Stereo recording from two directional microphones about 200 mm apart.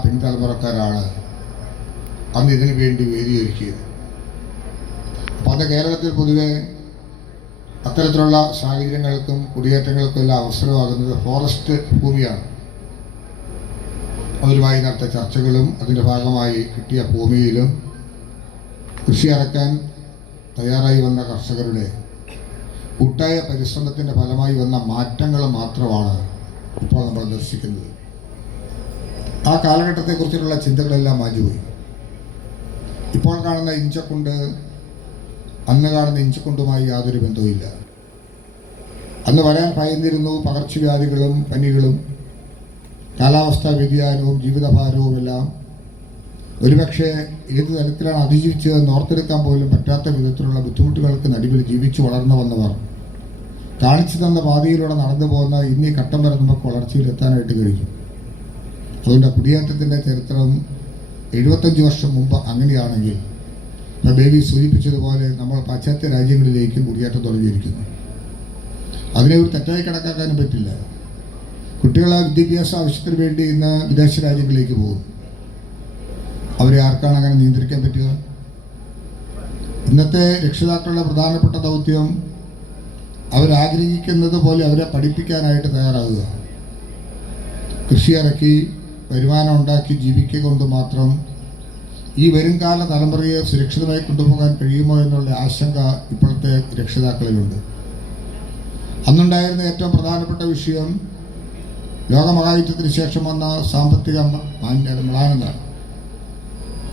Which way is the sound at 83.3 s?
40° left (ahead or behind).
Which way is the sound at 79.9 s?
35° left (ahead or behind).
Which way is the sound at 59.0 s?
35° left (ahead or behind).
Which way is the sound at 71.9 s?
40° left (ahead or behind).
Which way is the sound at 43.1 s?
35° left (ahead or behind).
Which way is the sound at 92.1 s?
35° left (ahead or behind).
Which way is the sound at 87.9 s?
35° left (ahead or behind).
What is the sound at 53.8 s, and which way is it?
A man's voice, 35° left (ahead or behind).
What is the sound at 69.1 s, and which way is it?
Speech, 35° left (ahead or behind).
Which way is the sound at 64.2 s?
35° left (ahead or behind).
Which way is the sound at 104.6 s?
35° left (ahead or behind).